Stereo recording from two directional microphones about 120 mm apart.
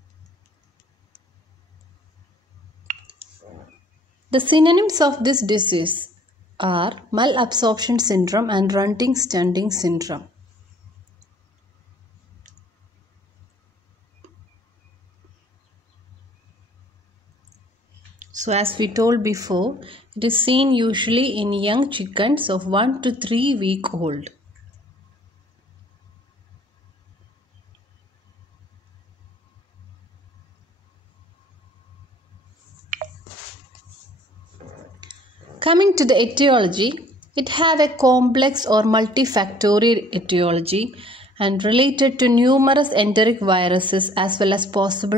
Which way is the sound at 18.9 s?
30° right (ahead or behind).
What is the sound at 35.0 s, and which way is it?
Dog, 40° right (ahead or behind).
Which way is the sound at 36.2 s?
40° right (ahead or behind).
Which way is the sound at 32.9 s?
90° right.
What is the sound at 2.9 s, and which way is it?
Clicking, 85° right.